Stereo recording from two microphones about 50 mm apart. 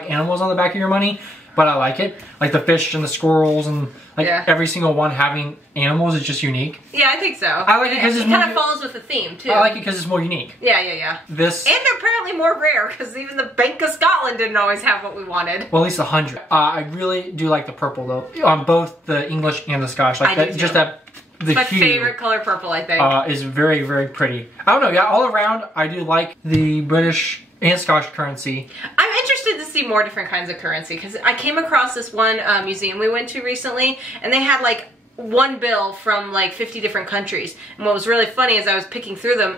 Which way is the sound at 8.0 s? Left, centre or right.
Centre.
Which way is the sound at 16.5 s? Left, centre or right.
Left.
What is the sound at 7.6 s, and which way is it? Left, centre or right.
Speech, centre.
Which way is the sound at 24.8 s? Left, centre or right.
Centre.